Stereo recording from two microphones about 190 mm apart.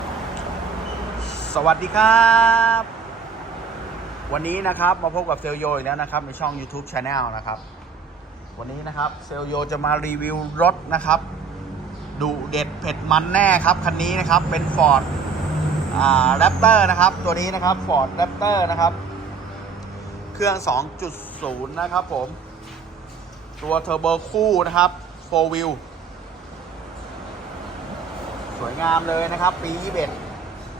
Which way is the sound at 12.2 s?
Centre (ahead or behind).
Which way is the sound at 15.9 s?
5° left (ahead or behind).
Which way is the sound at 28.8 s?
10° left (ahead or behind).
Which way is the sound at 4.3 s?
10° left (ahead or behind).